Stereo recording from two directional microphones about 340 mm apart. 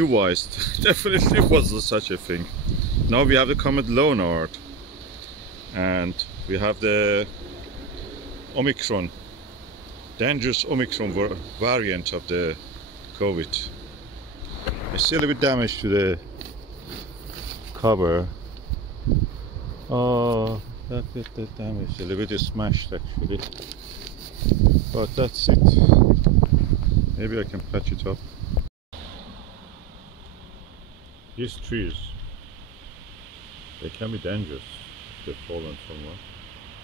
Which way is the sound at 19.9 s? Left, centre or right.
Centre.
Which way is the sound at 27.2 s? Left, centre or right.
Centre.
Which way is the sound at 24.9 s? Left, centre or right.
Centre.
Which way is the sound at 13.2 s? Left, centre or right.
Right.